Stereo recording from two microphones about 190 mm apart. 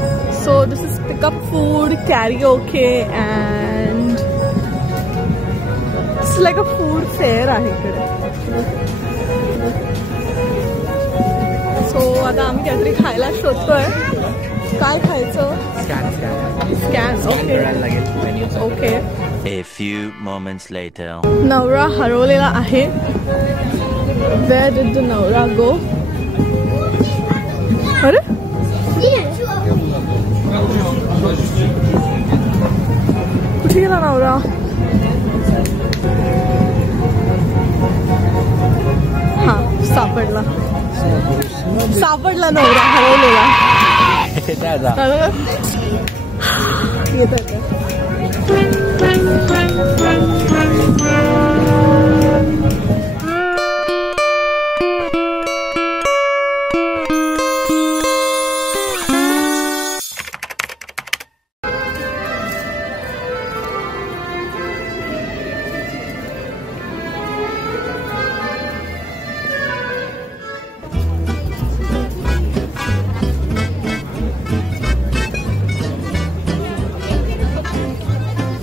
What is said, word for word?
So this is pick up food, karaoke, and it's like a food fair. So आता आम्ही काहीतरी खायला शोधतोय. काय खायचं? Scan, scan. Scan. Okay. Okay. A few moments later. नवरा हरवलेला आहे. Where did the नवरा go? अरे? कुठे गेला नवरा? हा सापडला. सापडला नवरा हरवलेला. येत आहे.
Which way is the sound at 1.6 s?
30° right (ahead or behind).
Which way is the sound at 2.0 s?
10° right (ahead or behind).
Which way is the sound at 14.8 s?
20° left (ahead or behind).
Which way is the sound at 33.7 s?
10° right (ahead or behind).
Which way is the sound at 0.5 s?
Centre (ahead or behind).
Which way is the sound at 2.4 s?
5° right (ahead or behind).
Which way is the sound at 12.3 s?
Centre (ahead or behind).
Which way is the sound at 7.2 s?
10° left (ahead or behind).